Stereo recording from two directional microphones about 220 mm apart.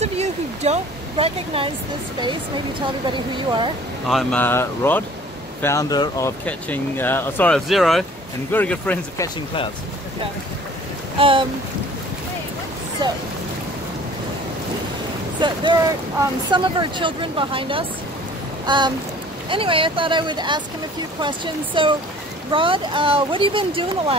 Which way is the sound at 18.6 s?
20° right (ahead or behind).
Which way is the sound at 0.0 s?
30° right (ahead or behind).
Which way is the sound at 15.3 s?
20° right (ahead or behind).